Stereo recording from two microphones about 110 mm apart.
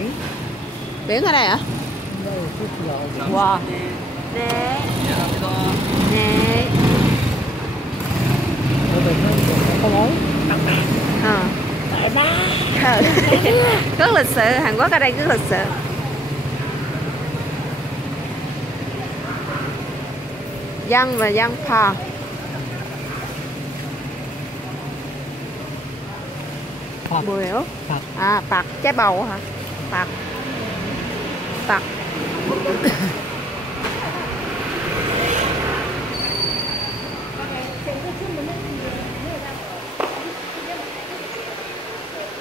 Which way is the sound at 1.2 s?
50° left (ahead or behind).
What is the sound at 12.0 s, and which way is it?
Speech, 60° left (ahead or behind).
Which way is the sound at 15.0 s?
20° left (ahead or behind).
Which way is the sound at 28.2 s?
30° left (ahead or behind).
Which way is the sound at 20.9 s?
25° left (ahead or behind).